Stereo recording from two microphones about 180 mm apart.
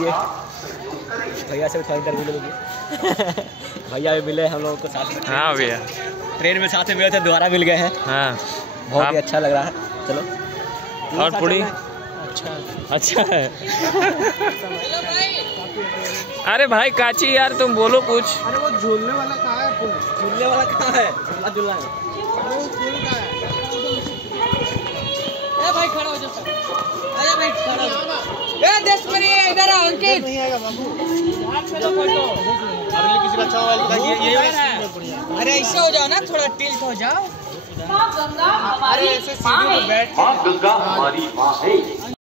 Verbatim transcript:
भैया से थोड़ा इंटरव्यू लोगे। भैया भी मिले हम लोगों को साथ। हाँ भैया ट्रेन में साथ में मिले थे, दोबारा मिल गए हैं। हाँ बहुत ही अच्छा लग रहा है। चलो और पूरी अच्छा अच्छा है। अरे भाई काची यार तुम बोलो कुछ। अरे वो झूलने वाला कहाँ है? झूलने वाला कहाँ है? झूला झूलना है। अरे वो फूल कहाँ है? ए भाई खड़ा हो जाओ सब। अरे भाई खड़ा हो। ए देश में नहीं है, इधर आ अंकित। नहीं आएगा बाबू। चलो फोटो। अरे किसी का चाव वाली ये ये अरे ऐसे हो जाओ ना, थोड़ा टिल्ट हो जाओ। अरे ऐसे सीढ़ी पे बैठ। मां गंगा हमारी मां है।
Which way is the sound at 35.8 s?
80° left.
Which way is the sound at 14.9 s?
75° left (ahead or behind).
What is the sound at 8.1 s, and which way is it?
Speech, 5° left (ahead or behind).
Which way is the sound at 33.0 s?
45° left (ahead or behind).